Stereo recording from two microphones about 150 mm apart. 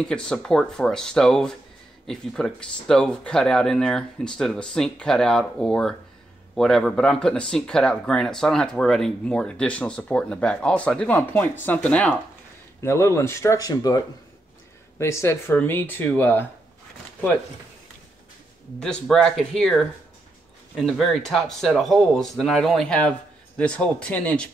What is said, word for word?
I think it's support for a stove. If you put a stove cutout in there instead of a sink cutout or whatever, but I'm putting a sink cutout with granite, so I don't have to worry about any more additional support in the back. Also, I did want to point something out. In the little instruction book, they said for me to uh, put this bracket here in the very top set of holes, then I'd only have this whole ten inch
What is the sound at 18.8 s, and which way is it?
Speech, 5° left (ahead or behind).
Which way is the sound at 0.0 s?
5° left (ahead or behind).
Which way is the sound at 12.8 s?
20° left (ahead or behind).